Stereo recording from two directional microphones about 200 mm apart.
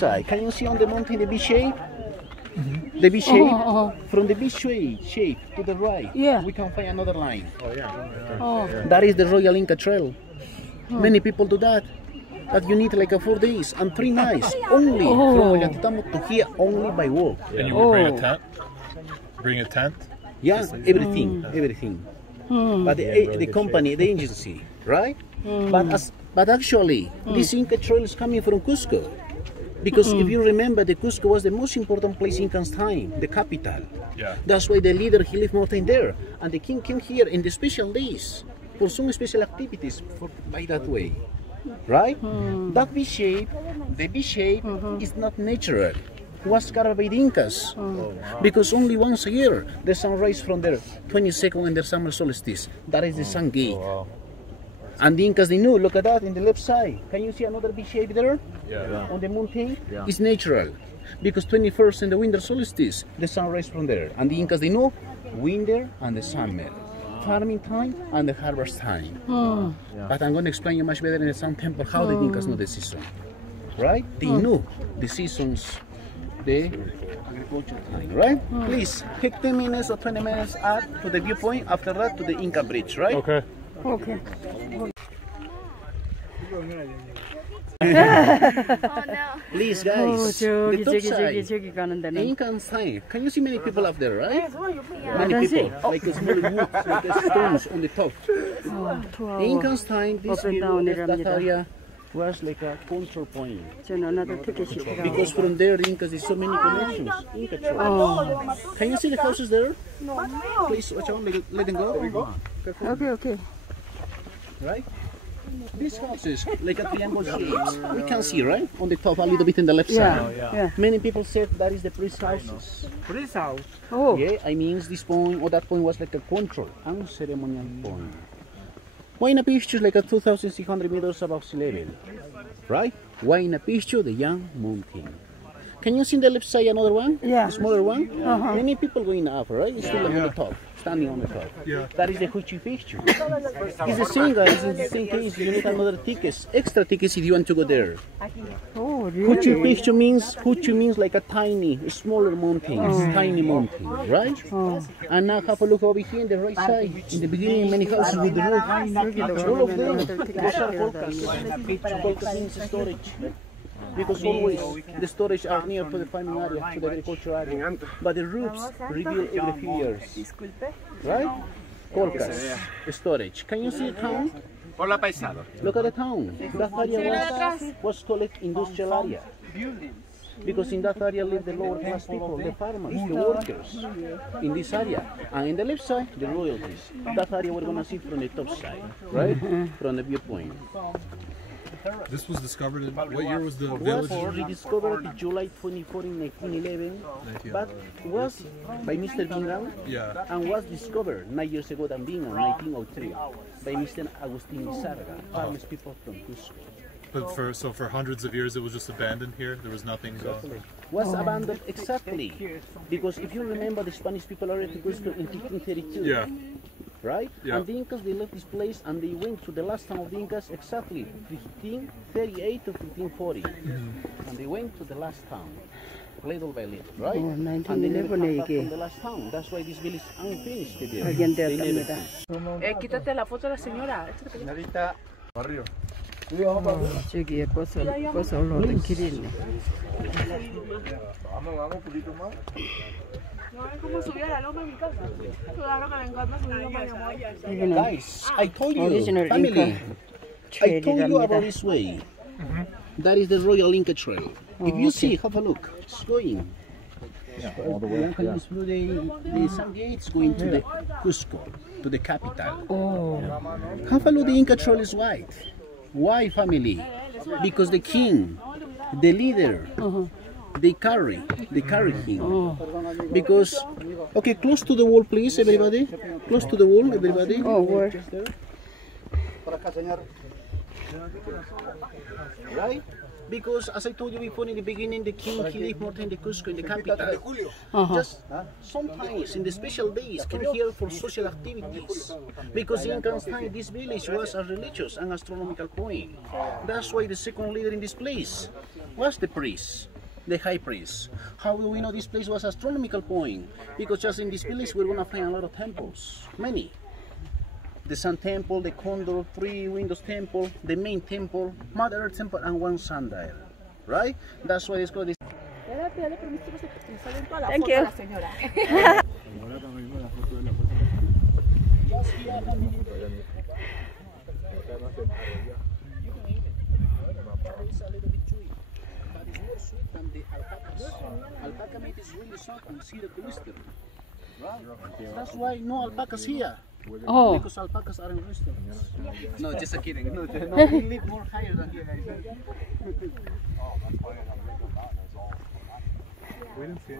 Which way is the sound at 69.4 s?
30° left (ahead or behind).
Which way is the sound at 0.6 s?
40° left (ahead or behind).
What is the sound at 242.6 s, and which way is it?
Speech, 10° left (ahead or behind).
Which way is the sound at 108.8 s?
40° right (ahead or behind).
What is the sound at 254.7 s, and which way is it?
Speech, 45° left (ahead or behind).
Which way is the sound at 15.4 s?
40° left (ahead or behind).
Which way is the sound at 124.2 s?
50° right (ahead or behind).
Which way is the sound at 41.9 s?
30° left (ahead or behind).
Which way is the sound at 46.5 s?
45° left (ahead or behind).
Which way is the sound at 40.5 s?
40° left (ahead or behind).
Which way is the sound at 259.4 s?
65° left (ahead or behind).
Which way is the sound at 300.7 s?
15° right (ahead or behind).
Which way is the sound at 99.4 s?
50° right (ahead or behind).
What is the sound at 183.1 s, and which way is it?
Speech, 10° left (ahead or behind).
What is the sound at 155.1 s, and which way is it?
Speech, 40° right (ahead or behind).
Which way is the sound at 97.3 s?
10° right (ahead or behind).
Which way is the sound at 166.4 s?
25° left (ahead or behind).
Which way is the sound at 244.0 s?
35° left (ahead or behind).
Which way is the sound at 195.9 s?
15° left (ahead or behind).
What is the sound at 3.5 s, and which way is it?
Speech, 25° left (ahead or behind).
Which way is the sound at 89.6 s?
45° right (ahead or behind).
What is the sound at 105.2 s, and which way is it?
Speech, 40° right (ahead or behind).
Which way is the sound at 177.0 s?
Centre (ahead or behind).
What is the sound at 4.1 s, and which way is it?
Speech, 40° left (ahead or behind).